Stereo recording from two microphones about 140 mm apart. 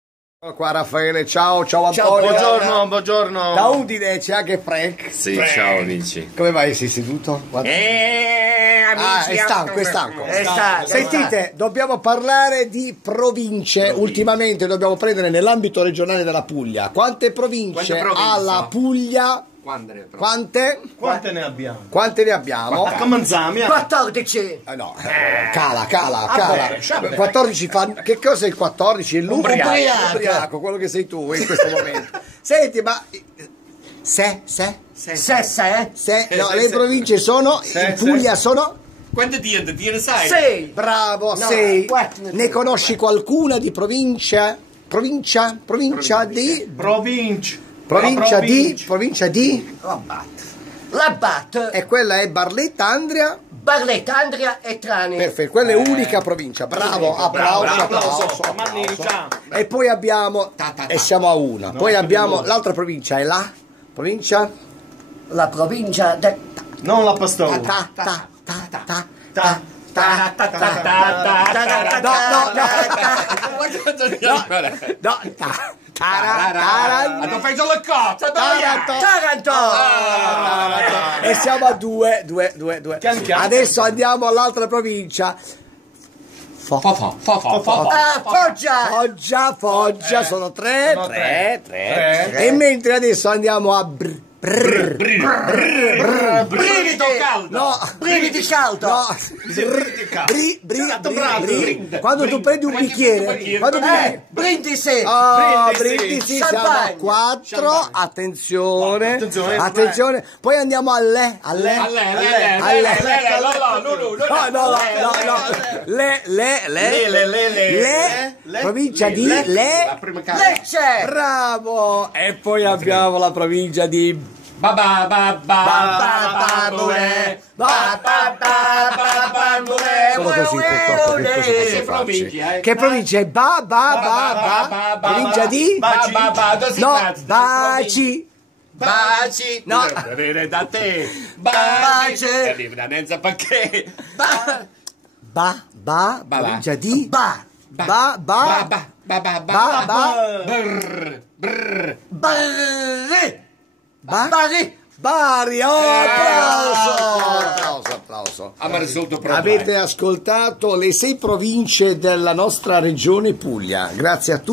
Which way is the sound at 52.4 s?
20° left (ahead or behind).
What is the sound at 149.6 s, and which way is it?
Speech, 10° left (ahead or behind).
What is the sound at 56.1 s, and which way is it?
Speech, 25° left (ahead or behind).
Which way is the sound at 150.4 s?
50° left (ahead or behind).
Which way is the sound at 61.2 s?
40° left (ahead or behind).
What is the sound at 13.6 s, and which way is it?
Speech, 40° left (ahead or behind).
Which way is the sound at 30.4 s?
15° left (ahead or behind).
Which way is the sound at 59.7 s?
15° left (ahead or behind).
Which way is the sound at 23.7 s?
15° left (ahead or behind).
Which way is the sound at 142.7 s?
90° left.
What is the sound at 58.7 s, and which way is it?
Speech, centre (ahead or behind).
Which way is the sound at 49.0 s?
30° left (ahead or behind).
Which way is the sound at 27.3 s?
Centre (ahead or behind).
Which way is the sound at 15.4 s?
50° left (ahead or behind).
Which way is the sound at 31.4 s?
30° right (ahead or behind).